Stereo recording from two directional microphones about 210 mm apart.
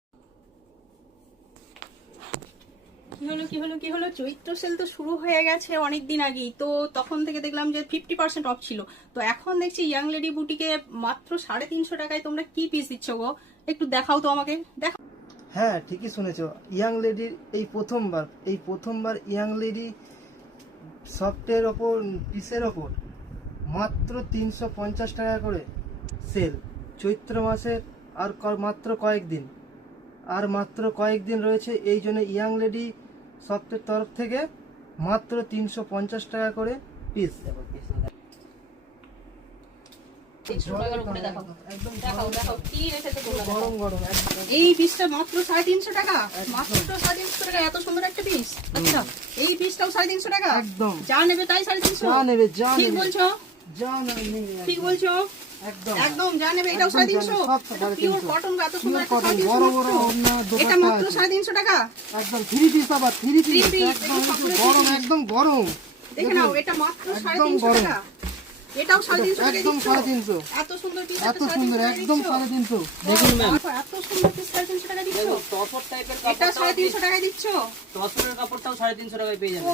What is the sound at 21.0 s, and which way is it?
Speech, 15° left (ahead or behind).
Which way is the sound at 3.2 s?
20° left (ahead or behind).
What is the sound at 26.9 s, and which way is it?
Speech, 10° left (ahead or behind).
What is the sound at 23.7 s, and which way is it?
Speech, 15° left (ahead or behind).